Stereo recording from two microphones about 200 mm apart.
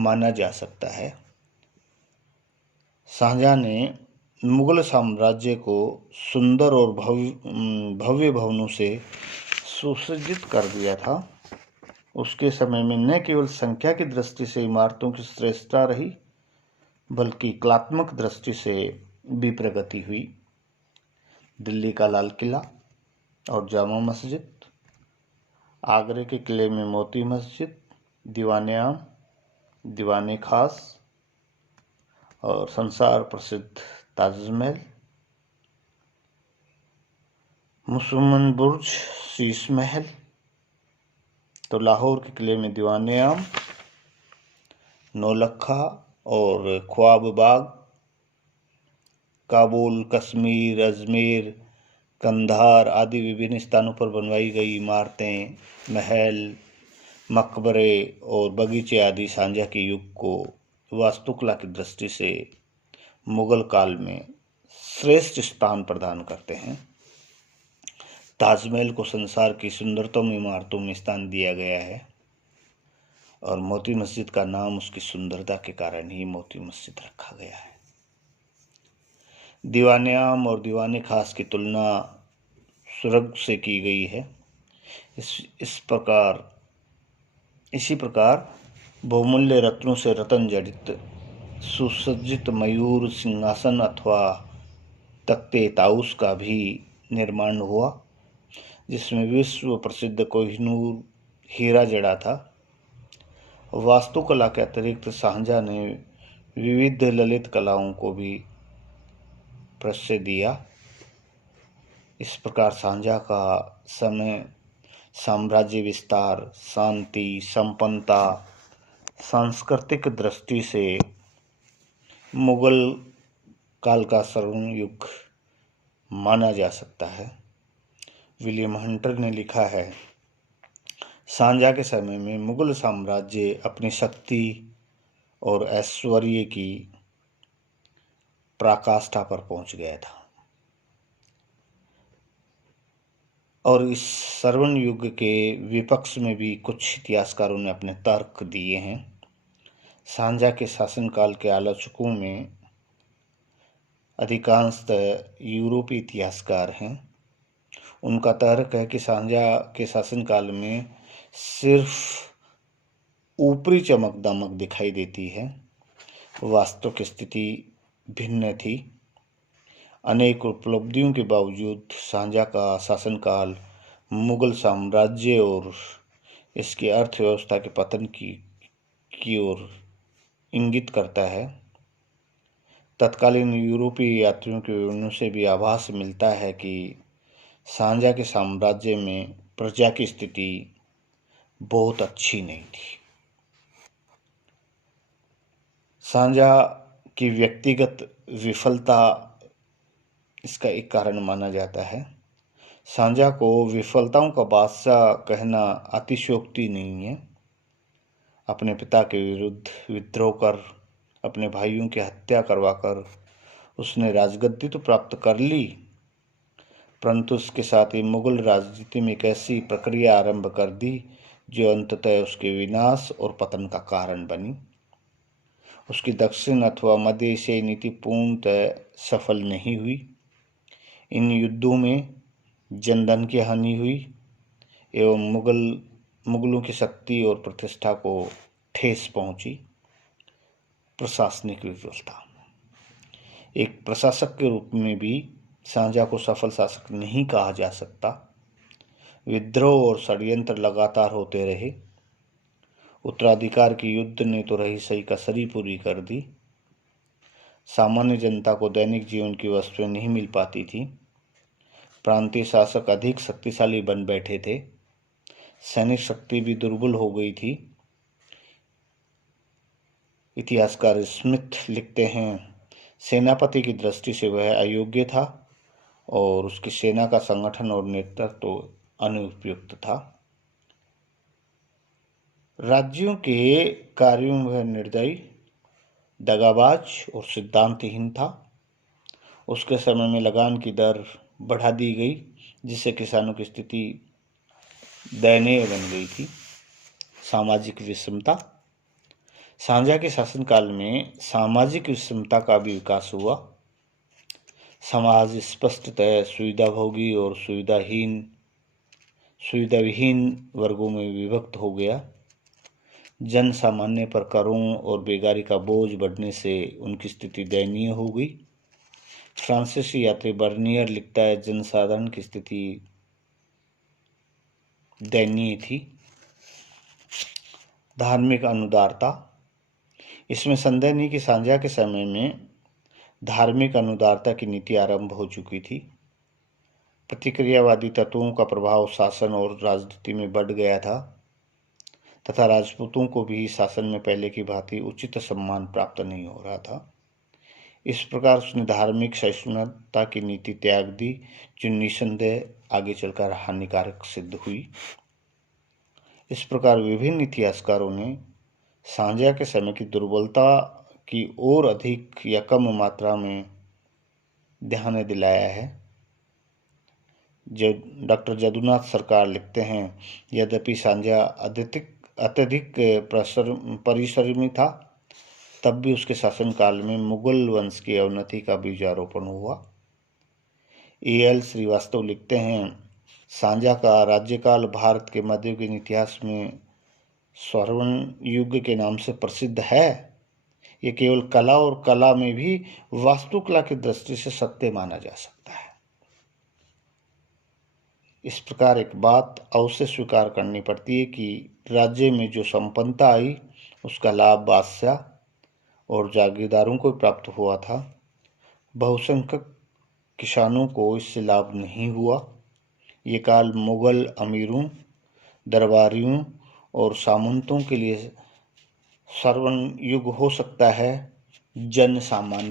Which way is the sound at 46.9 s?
35° right (ahead or behind).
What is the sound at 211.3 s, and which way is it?
Speech, 35° right (ahead or behind).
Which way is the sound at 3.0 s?
40° right (ahead or behind).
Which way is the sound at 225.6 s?
35° right (ahead or behind).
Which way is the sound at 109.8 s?
35° right (ahead or behind).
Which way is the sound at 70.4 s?
35° right (ahead or behind).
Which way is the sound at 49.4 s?
35° right (ahead or behind).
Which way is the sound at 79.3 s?
35° right (ahead or behind).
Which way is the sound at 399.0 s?
35° right (ahead or behind).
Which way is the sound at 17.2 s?
30° right (ahead or behind).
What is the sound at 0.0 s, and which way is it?
Speech, 35° right (ahead or behind).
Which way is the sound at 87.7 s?
35° right (ahead or behind).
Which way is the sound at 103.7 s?
35° right (ahead or behind).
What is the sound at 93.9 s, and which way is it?
Speech, 35° right (ahead or behind).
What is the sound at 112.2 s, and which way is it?
Speech, 35° right (ahead or behind).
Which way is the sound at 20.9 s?
30° right (ahead or behind).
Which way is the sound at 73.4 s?
30° right (ahead or behind).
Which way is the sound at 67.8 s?
35° right (ahead or behind).